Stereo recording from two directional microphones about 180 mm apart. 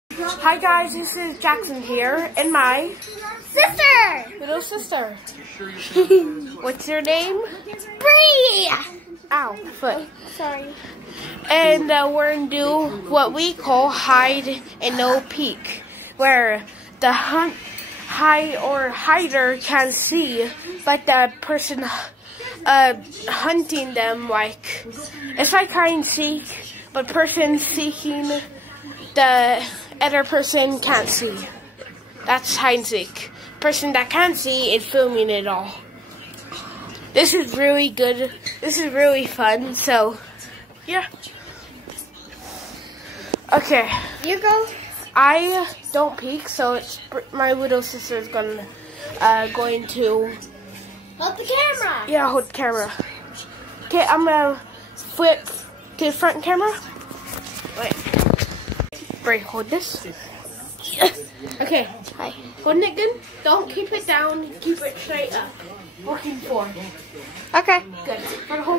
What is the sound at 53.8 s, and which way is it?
A woman's voice, 15° right (ahead or behind).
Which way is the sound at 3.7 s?
5° right (ahead or behind).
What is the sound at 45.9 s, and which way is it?
A woman's voice, 15° right (ahead or behind).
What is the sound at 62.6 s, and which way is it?
A woman's voice, 90° right.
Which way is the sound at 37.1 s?
10° right (ahead or behind).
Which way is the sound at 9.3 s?
10° right (ahead or behind).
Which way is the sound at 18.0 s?
10° right (ahead or behind).